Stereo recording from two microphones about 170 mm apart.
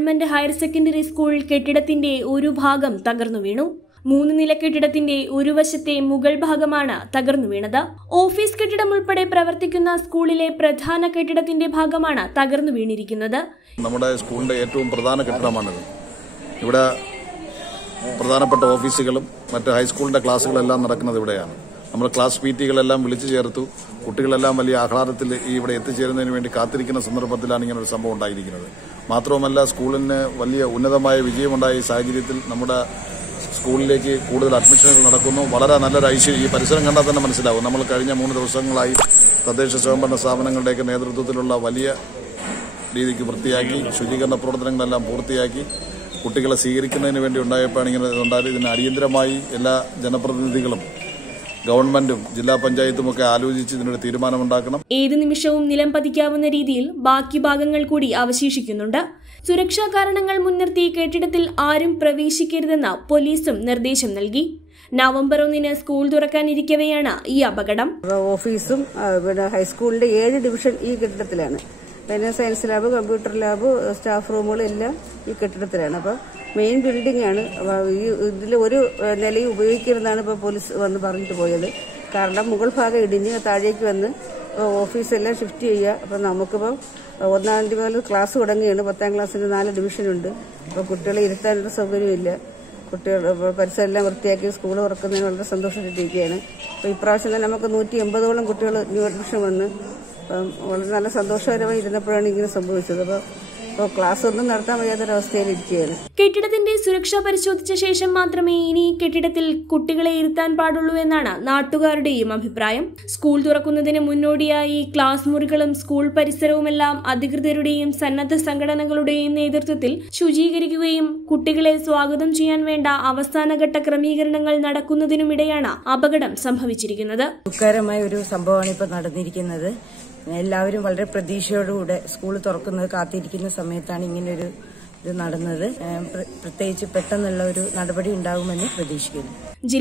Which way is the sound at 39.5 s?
5° left (ahead or behind).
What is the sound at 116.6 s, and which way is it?
A man's voice, centre (ahead or behind).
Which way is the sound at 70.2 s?
15° left (ahead or behind).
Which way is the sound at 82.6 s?
15° left (ahead or behind).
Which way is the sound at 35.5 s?
5° left (ahead or behind).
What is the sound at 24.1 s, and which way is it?
A man's voice, 10° left (ahead or behind).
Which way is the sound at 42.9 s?
5° left (ahead or behind).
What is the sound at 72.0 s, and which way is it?
A woman's voice, 20° left (ahead or behind).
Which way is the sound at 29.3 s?
5° left (ahead or behind).